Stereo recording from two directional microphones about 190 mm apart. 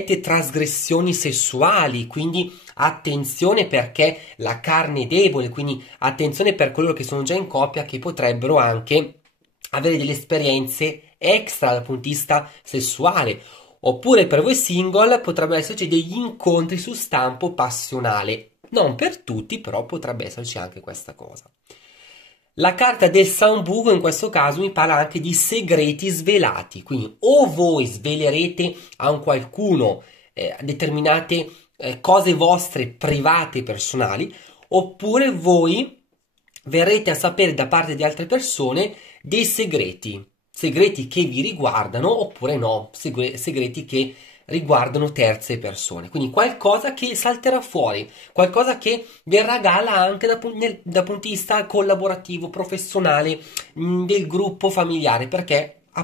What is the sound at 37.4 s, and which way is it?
Speech, 35° left (ahead or behind).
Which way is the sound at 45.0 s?
45° left (ahead or behind).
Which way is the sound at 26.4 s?
30° left (ahead or behind).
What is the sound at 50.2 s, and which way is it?
Speech, 60° left (ahead or behind).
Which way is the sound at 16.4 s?
50° left (ahead or behind).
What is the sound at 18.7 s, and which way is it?
Speech, 55° left (ahead or behind).